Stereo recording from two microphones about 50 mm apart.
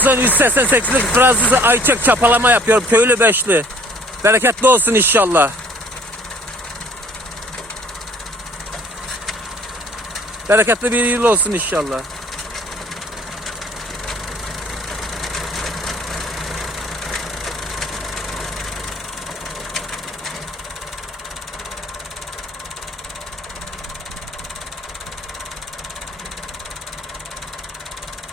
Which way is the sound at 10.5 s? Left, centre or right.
Right.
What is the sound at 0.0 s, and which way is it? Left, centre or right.
Speech, right.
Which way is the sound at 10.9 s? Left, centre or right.
Right.